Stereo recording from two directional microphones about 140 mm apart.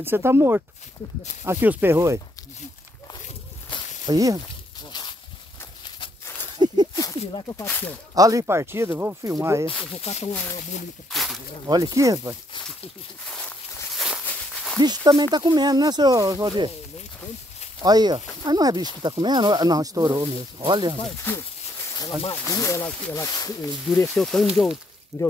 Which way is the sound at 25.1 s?
20° left (ahead or behind).